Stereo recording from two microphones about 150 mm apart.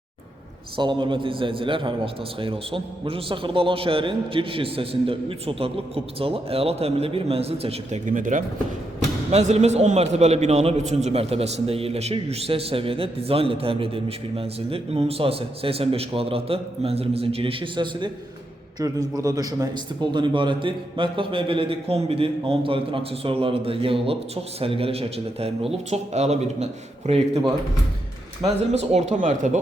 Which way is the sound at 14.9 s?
40° right (ahead or behind).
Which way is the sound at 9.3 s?
50° right (ahead or behind).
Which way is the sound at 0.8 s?
30° right (ahead or behind).